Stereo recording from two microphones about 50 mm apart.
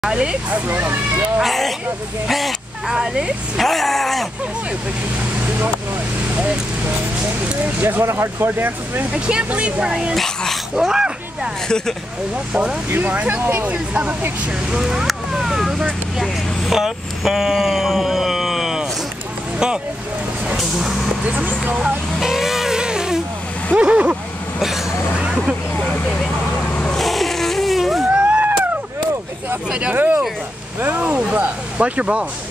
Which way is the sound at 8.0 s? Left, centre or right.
Right.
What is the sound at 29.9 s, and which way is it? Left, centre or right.
Speech, right.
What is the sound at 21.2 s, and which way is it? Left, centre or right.
Vehicle, right.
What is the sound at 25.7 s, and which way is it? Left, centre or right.
Vehicle, left.